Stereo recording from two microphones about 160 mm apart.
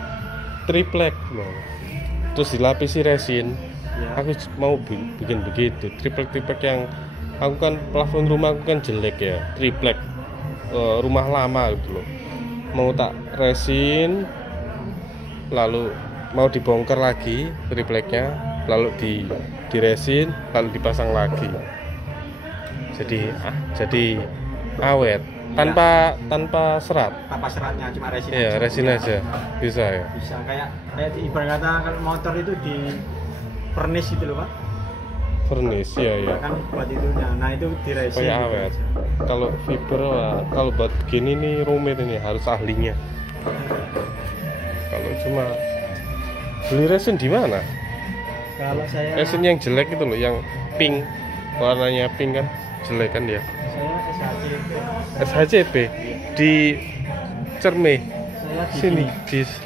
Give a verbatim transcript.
triplek mau. Terus dilapisi resin. Ya. Aku mau bikin begitu, triplek-triplek yang aku kan plafon rumah aku kan jelek ya, triplek uh, rumah lama gitu loh. Mau tak resin, lalu mau dibongkar lagi tripleknya, lalu di diresin, lalu dipasang lagi. Jadi ah, jadi awet tanpa ya. tanpa serat. Tanpa seratnya, cuma resin. Iya, resin aja. Bisa ya. Bisa kayak kayak di ibarat kata kalau motor itu di furnace itu loh Pak. Furnace ya ya. Kan buat itunya. Nah itu di resin. Supaya awet. Kalau fiber, kalau buat begini nih rumit ini harus ahlinya. Kalau cuma beli resin di mana? Kalau saya resin yang jelek itu loh, yang pink, warnanya pink kan, jelek kan dia. Saya S H C P. S H C P di Cerme. Saya di sini di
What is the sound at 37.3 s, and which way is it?
Speech, 15° left (ahead or behind).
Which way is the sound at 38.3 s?
30° left (ahead or behind).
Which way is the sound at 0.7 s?
45° left (ahead or behind).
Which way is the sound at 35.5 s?
45° left (ahead or behind).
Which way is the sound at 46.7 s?
30° left (ahead or behind).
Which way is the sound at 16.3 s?
35° left (ahead or behind).